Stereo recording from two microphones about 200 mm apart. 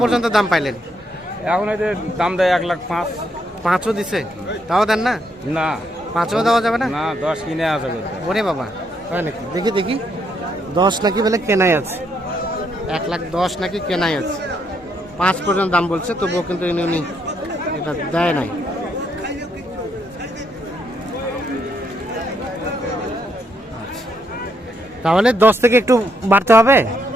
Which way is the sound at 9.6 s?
25° right (ahead or behind).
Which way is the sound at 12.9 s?
5° right (ahead or behind).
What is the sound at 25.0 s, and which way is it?
Speech, 5° right (ahead or behind).